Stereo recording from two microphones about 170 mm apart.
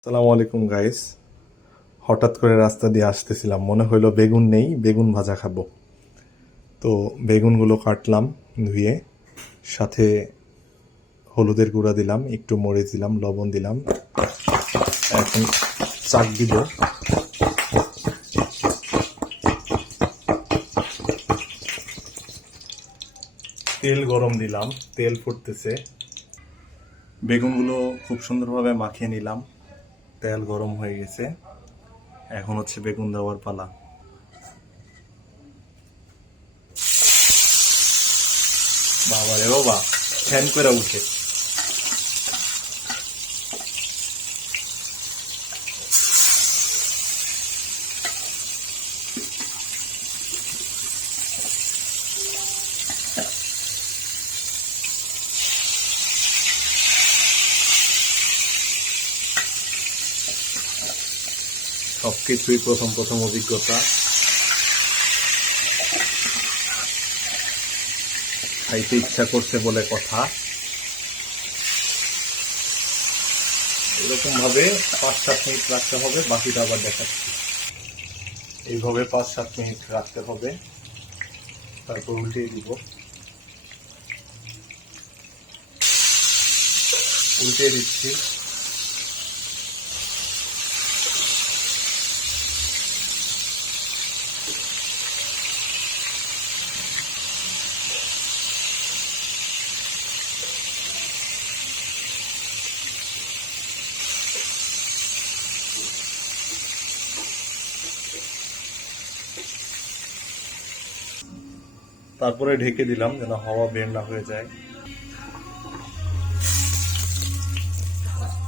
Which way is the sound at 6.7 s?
15° left (ahead or behind).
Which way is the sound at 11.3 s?
15° left (ahead or behind).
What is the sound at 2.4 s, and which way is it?
Speech, 10° left (ahead or behind).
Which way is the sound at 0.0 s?
10° left (ahead or behind).